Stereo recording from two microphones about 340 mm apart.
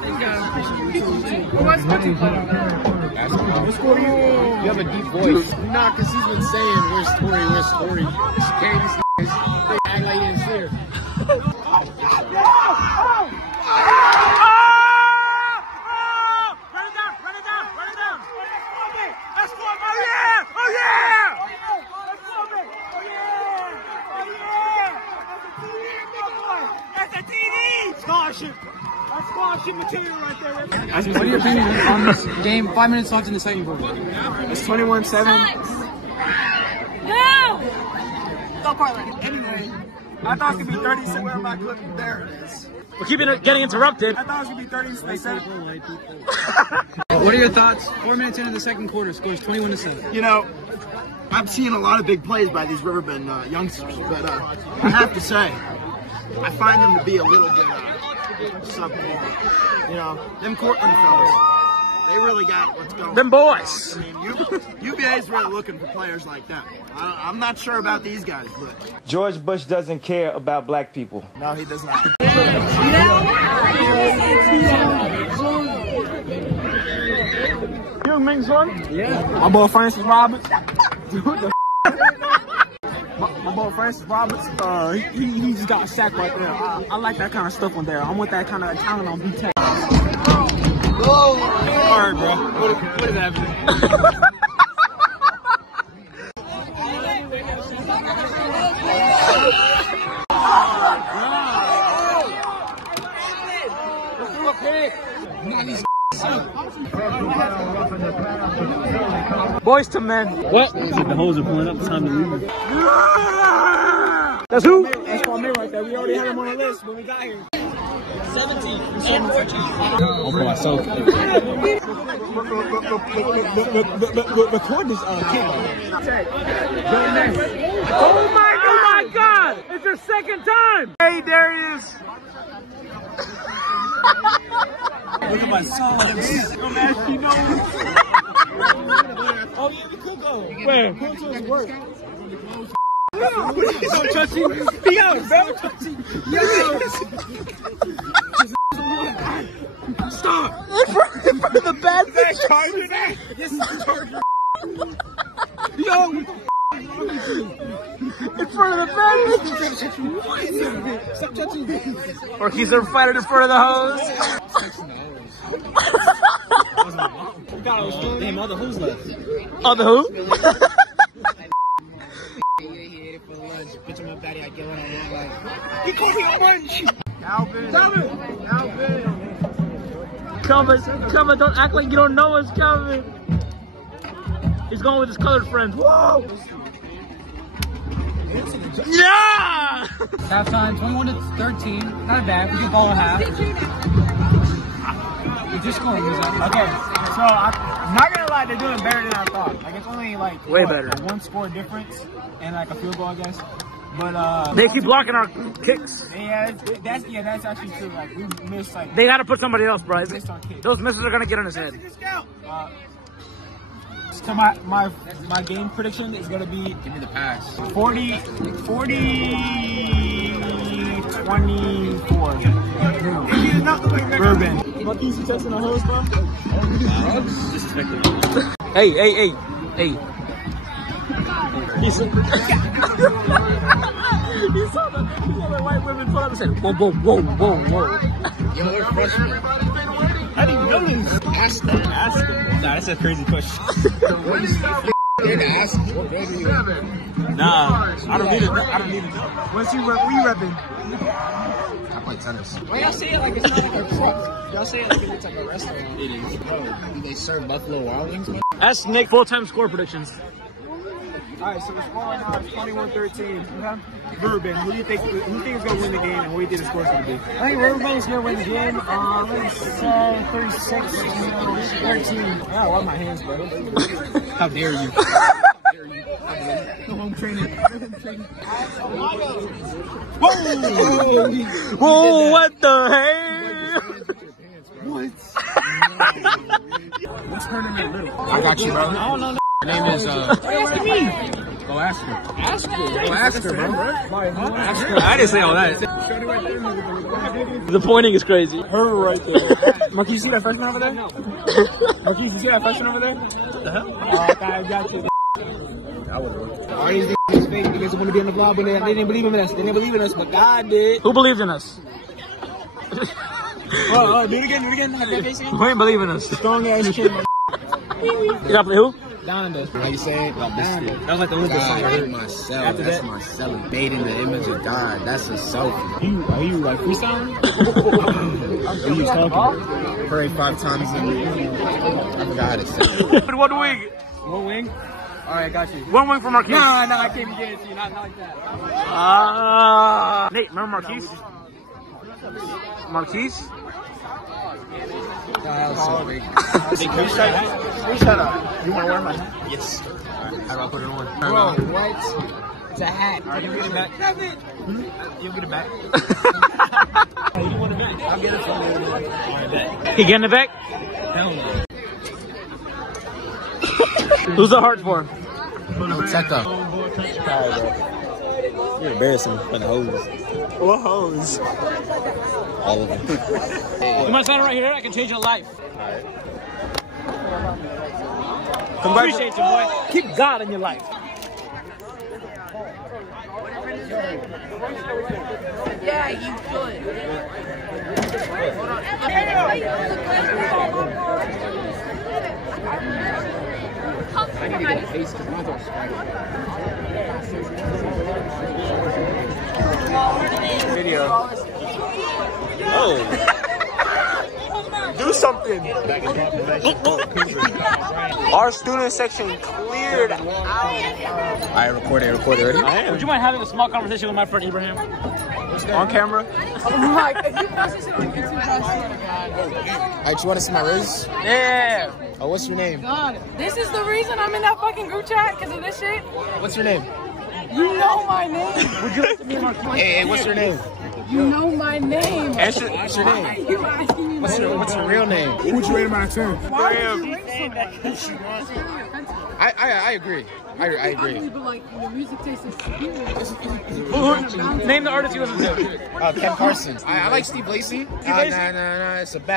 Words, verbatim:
What's What's Corey? You have a deep voice. Nah, because he's been saying, where's Tori, where's Tori? Okay, this is, they act like he didn't see her. What are your opinions on this game? Five minutes left in the second quarter. It's twenty-one seven. No! Go Portland. Anyway, I thought it was going to be thirty, so where am I clicking? There it is. We're keeping it getting interrupted. I thought it was going to be thirty, so they said. What are your thoughts? Four minutes into the second quarter, scores twenty-one to seven. You know, I'm seeing a lot of big plays by these Riverbend uh, youngsters, but uh, I have to say, I find them to be a little bit uh, subpar. You know, them Cortland fellas, they really got what's going on. Them boys. I mean, U V A's really looking for players like that. I, I'm not sure about these guys, but George Bush doesn't care about black people. No, he does not. You Ming's one? Yeah. My boy Francis Roberts. Dude, the My, my boy Francis Roberts, uh, he, he just got a sack right there. I, I like that kind of stuff on there. I want that kind of talent on B-Tech. Whoa! Alright, bro. What is, what is happening? Boys to men. What? The hoes are pulling up. It's time to leave. That's who? That's Kwame right there. We already had him on the list when we got here. seventeen and fourteen. Oh boy, so. Record this kid. Oh my God! It's your second time. Hey, Darius. Look at my son. Don't ask you know. Oh, yeah, we could go. Where? Go to his work. Please don't touch him. Yo, bro. Yo. Stop. In front of the bad bitch. This is Charger. Yo. In front of the bad bitch. Stop touching me. Or he's a fighter in front of the hose. We got all the damn other who's left. Other who? He called me a bunch. Calvin. Calvin. Calvin. Calvin. Calvin, don't act like you don't know us, Calvin. He's going with his colored friends. Whoa. Yeah. Halftime, twenty-one to thirteen. Not bad. We can ball a half. We just scored. Okay, so I'm not gonna lie, they're doing better than I thought. Like it's only like way what, better, a one score difference and like a field goal, I guess. But uh, they keep blocking our kicks. Yeah, that's yeah, that's actually true. Like we missed like. They gotta put somebody else, bro. Those misses are gonna get on his head. Uh, so my my my game prediction is gonna be give me the pass. forty, forty, twenty-four. Bourbon. Bucky's you texting a host, bro? Hey, hey, hey, hey. He saw, he saw the, he saw the white women pull up and said, whoa, whoa, whoa, whoa, whoa. Yo, we're freshmen. I didn't know this. Ask them, ask them. Nah, that's a crazy question. They're gonna ask what grade are you in? Nah, I don't need to. I don't need to know. What's you rep? Where you repping? I play tennis. Why y'all say it like it's not like a club? Y'all say it like it's like a restaurant. It is. Bro, do they serve Buffalo Wild Wings? That's Nick. Full-time score predictions. All right, so the score right now is twenty-one thirteen. Okay. Ruben, who do you think? Who do you think is gonna win the game, and what do you think the score's gonna be? I think Ruben's gonna win the game. Um, let's say thirty-six thirteen. I gotta wipe my hands, bro. How dare you? How dare you? No home training. Whoa! Whoa! What the heck? What? What's hurting me little? I got you, bro. I don't know. Her name is, uh... Ask me! Go ask her. Ask her. Go ask her, bro. Ask her. I didn't say all that. The pointing is crazy. Her right there. Mark, you see that freshman over there? Mark, you see that freshman over there? What the hell? Oh, I got you. I would have. All these niggas fake because they want to be on the vlog, but they, they didn't believe in us. They didn't believe in us, but God did. Who believed in us? Oh, oh, do it again, do it again. Who ain't believing us? Strong ass shit. You got play who? Donda. How you say it? Donda. That was like the Olympic song. I hate myself. After That's that? myself. Made in the image of God. That's a selfie. You, are you like freestyling? Are you talking? Pray five times in the I forgot how to say it. One wing. One wing? Alright, got you. One wing for Marquise. Nah, nah, I can't even get it to you. Not, not like that. Ah. Uh, Nate, remember Marquise? Marquise? Uh, so big. Shut up. You want to wear my hat? Yes. Alright, how do I put it on? Bro, what? It's a hat. Alright, you get it back. Hmm? You'll get it back. Hey, you want it back? I'll get it from you. Alright, he getting it back? Hell no. Who's the heart for? No, Tecca. Alright, bro. You're embarrassing for the hose. What hose? All of them. You might sign it right here. I can change your life. Alright. Appreciate you, boy. Keep God in your life. Yeah, you could. Hold on. I need to get a face because mine's all spiky. Video. Oh. Do something. Our student section cleared out. I recorded, recorded already. I am. Would you mind having a small conversation with my friend Ibrahim? On camera? Oh my god. If you post this on YouTube, I swear to God. Alright, you want to see my Riz? Yeah. Oh, what's your name? God. This is the reason I'm in that fucking group chat because of this shit. What's your name? You know my name. Would you like to be my friend? Hey, hey, what's your name? You know my name. What's your, what's your name? You asking me what's your What's your real name? Who would you rate my turn? Why would you rate I, I I agree. I I agree. But like your music taste is superior. Name the artist you listen to. Uh, Ken Parsons. I, I like Steve Lacey. Steve Lacey? Uh, nah, nah, nah. It's a bad.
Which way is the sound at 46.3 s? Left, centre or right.
Centre.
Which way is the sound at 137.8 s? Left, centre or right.
Centre.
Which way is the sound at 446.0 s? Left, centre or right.
Left.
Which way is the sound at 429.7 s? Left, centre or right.
Left.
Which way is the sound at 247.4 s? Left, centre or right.
Centre.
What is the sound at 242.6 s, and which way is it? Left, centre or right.
Speech, centre.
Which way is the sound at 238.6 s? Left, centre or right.
Left.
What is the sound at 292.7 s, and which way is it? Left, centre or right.
Speech, centre.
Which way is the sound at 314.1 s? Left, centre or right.
Left.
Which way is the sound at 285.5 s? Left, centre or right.
Centre.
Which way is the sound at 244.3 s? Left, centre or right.
Left.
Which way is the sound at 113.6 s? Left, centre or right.
Right.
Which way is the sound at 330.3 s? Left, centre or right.
Centre.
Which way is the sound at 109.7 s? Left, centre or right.
Centre.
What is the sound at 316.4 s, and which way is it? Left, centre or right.
A man's voice, left.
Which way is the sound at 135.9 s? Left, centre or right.
Left.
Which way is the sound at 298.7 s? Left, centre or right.
Centre.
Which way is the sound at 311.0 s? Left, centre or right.
Centre.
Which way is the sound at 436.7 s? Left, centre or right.
Centre.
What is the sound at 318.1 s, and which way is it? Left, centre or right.
Speech, centre.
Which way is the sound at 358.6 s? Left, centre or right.
Centre.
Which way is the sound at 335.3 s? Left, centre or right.
Centre.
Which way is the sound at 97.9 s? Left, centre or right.
Left.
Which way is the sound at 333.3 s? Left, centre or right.
Centre.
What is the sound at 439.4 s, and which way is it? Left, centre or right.
Speech, left.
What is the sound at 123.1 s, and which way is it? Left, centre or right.
Speech, left.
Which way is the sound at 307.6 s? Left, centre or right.
Left.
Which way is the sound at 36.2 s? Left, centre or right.
Left.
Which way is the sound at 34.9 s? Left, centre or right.
Right.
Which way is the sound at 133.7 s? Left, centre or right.
Centre.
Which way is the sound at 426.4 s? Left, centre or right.
Left.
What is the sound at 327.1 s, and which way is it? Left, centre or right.
Speech, centre.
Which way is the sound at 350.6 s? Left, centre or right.
Centre.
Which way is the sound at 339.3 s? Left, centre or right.
Left.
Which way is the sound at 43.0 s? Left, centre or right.
Centre.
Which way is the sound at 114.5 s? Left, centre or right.
Centre.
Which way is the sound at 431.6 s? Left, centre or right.
Centre.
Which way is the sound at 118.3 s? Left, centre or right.
Centre.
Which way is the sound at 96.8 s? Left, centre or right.
Left.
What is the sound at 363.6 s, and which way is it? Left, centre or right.
Speech, centre.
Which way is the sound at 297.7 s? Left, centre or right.
Centre.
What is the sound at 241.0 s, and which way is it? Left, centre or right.
Music, left.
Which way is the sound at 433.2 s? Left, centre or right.
Right.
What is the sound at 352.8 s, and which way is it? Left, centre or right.
Speech, left.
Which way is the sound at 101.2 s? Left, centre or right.
Left.